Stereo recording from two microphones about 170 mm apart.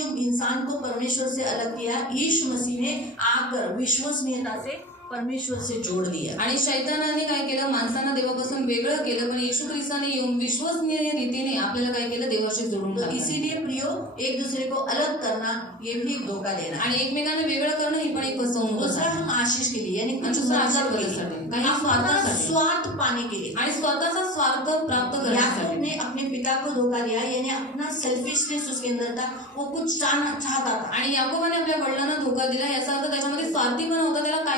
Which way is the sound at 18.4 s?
50° left (ahead or behind).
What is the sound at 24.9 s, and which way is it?
A woman's voice, 45° left (ahead or behind).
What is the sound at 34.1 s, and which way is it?
A woman's voice, 45° left (ahead or behind).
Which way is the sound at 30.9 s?
45° left (ahead or behind).